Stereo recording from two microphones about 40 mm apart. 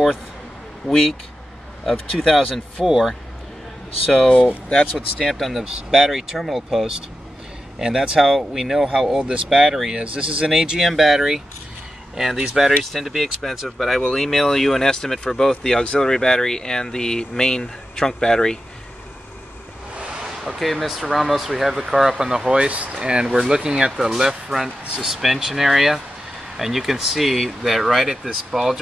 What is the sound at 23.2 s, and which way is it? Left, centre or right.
Speech, centre.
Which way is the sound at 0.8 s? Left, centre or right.
Centre.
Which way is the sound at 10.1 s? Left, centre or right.
Right.